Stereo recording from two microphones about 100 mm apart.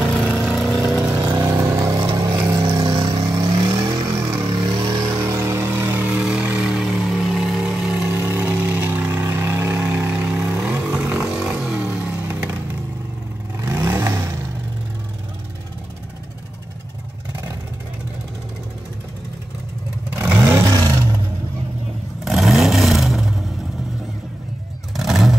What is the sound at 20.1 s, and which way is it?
Vehicle, 20° right (ahead or behind).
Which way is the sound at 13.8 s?
30° right (ahead or behind).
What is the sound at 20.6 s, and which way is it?
Vehicle, 40° right (ahead or behind).